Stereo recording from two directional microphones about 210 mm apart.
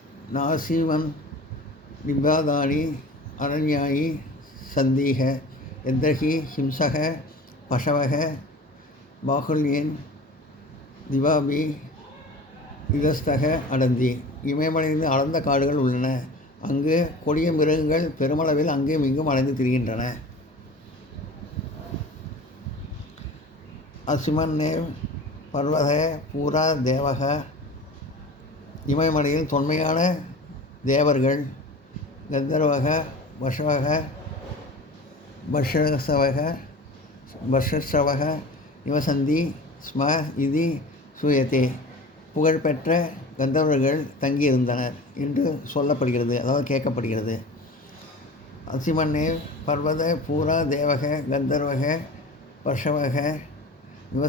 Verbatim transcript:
नासीमन निबादानी अरण्यायी संधि है यद्रही हिंसः पशवः बाहुल्येन दिवाबी இதஸ்தக அடந்தி. இமயமலையில் அடர்ந்த காடுகள் உள்ளன. அங்கு கொடிய மிருகங்கள் பெருமளவில் அங்கேயும் இங்கும் அலைந்து திரிகின்றன. அசிமன்னேவ் பர்வத பூரா தேவக. இமயமலையில் தொன்மையான தேவர்கள் கந்தர்வக வஷவக பஷசவக பஷசவக நிவசந்தி ஸ்ம இது சூயத்தே. புகழ்பெற்ற கந்தர்வர்கள் தங்கியிருந்தனர் என்று சொல்லப்படுகிறது, அதாவது கேட்கப்படுகிறது. அசிமன்னே பர்வத பூரா தேவக கந்தர்வக பஷவக நிவச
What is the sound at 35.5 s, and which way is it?
A man's voice, 45° left (ahead or behind).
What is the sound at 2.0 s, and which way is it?
A man's voice, 40° left (ahead or behind).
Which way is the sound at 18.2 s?
40° left (ahead or behind).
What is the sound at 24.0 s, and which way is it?
Speech, 35° left (ahead or behind).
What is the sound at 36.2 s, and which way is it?
A man's voice, 45° left (ahead or behind).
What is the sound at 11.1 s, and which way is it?
A man's voice, 40° left (ahead or behind).